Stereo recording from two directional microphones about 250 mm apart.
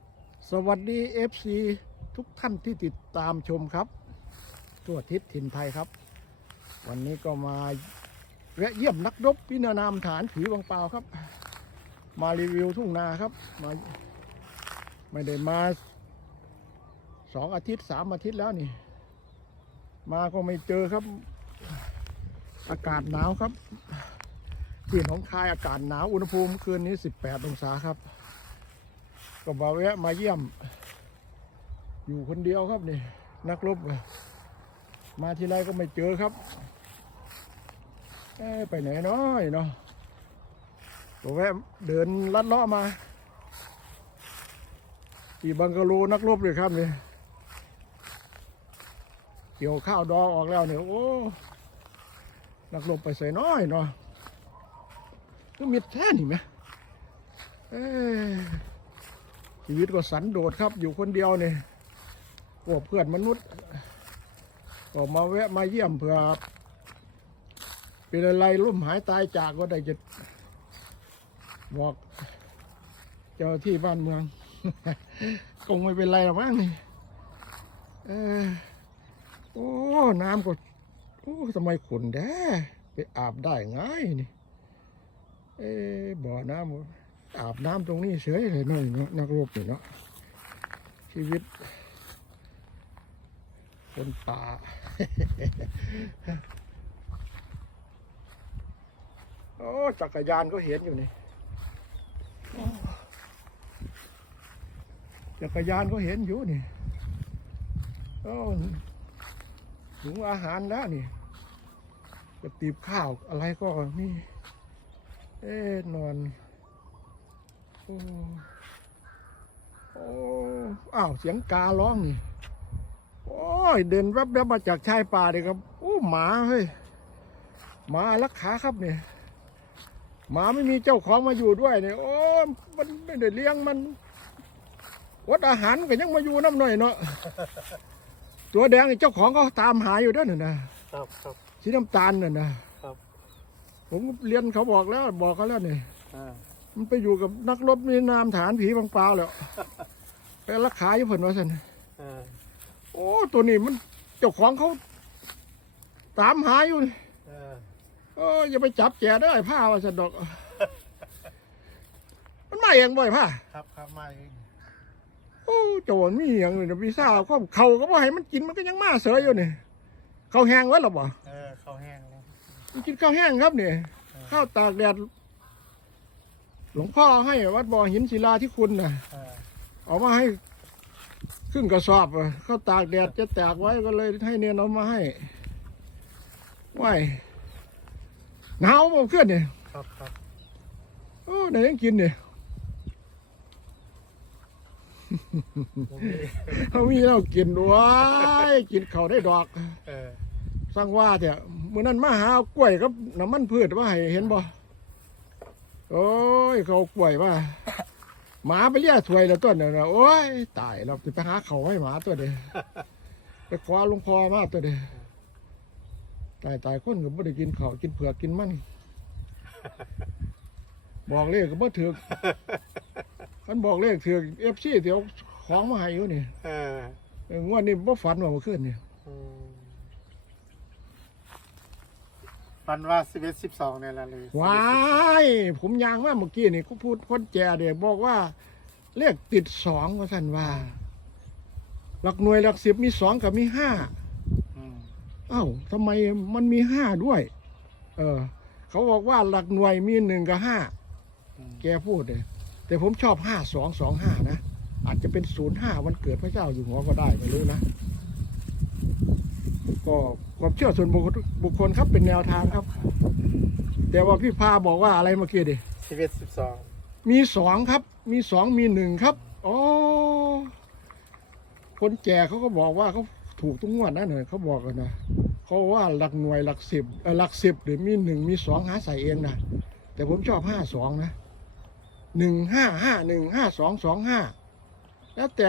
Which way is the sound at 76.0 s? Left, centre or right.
Centre.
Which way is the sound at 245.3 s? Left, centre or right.
Centre.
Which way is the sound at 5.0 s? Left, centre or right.
Centre.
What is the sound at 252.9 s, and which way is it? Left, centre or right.
A man's voice, centre.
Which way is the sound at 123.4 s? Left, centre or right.
Centre.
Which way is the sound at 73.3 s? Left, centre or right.
Centre.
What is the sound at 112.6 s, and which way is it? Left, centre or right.
Speech, centre.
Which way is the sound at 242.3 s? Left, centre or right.
Centre.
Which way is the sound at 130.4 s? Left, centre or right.
Centre.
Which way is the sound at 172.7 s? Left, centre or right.
Centre.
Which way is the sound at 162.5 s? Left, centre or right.
Centre.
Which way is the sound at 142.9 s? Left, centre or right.
Centre.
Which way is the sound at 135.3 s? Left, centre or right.
Centre.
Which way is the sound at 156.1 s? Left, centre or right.
Centre.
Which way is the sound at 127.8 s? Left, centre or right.
Centre.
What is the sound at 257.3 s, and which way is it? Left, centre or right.
Speech, centre.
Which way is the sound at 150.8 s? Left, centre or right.
Centre.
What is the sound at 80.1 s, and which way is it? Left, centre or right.
Speech, centre.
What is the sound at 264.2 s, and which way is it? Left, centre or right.
Speech, centre.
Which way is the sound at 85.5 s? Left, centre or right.
Centre.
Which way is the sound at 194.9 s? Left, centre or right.
Centre.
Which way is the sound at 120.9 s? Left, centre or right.
Centre.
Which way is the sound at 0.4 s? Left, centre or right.
Centre.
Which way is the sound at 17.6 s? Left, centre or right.
Centre.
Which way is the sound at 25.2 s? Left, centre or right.
Centre.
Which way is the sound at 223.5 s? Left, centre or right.
Centre.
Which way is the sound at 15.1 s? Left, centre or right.
Centre.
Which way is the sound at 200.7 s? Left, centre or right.
Centre.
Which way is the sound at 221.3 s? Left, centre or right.
Centre.